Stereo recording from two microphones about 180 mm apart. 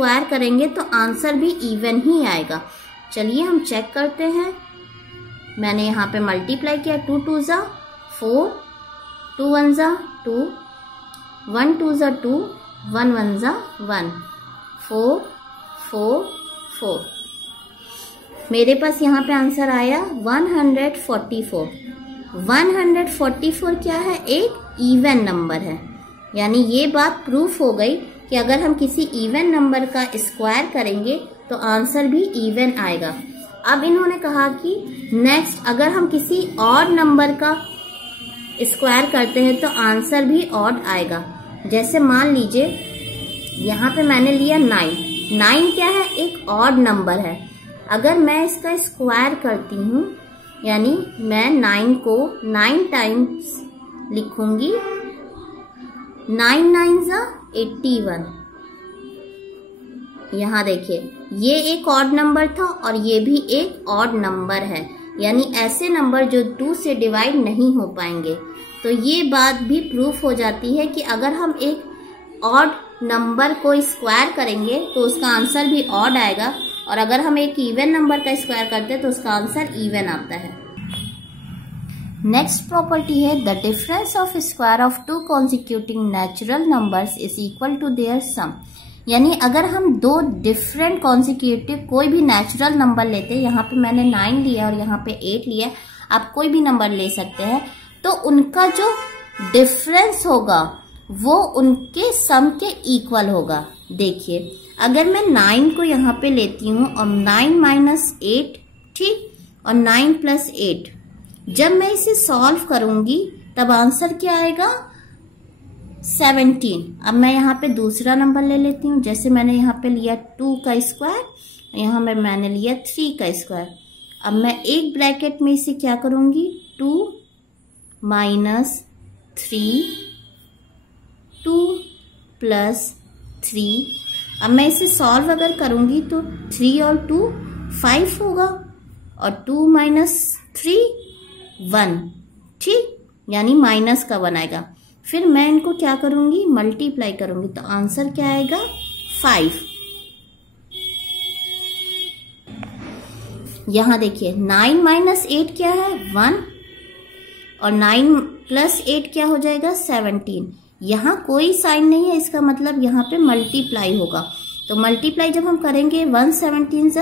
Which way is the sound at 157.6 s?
40° left (ahead or behind).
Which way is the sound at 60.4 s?
Centre (ahead or behind).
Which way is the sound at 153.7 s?
35° left (ahead or behind).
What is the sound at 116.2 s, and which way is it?
A woman's voice, 30° left (ahead or behind).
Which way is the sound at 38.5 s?
10° left (ahead or behind).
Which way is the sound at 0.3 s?
Centre (ahead or behind).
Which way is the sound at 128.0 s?
40° left (ahead or behind).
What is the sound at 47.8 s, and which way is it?
Speech, 10° left (ahead or behind).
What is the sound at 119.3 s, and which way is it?
A woman's voice, 40° left (ahead or behind).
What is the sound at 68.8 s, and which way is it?
A woman's voice, centre (ahead or behind).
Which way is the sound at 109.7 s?
40° left (ahead or behind).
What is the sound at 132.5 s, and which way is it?
A woman's voice, 45° left (ahead or behind).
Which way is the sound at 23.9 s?
Centre (ahead or behind).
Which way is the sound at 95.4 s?
30° left (ahead or behind).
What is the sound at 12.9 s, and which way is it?
A woman's voice, centre (ahead or behind).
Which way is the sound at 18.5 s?
5° left (ahead or behind).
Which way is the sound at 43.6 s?
10° left (ahead or behind).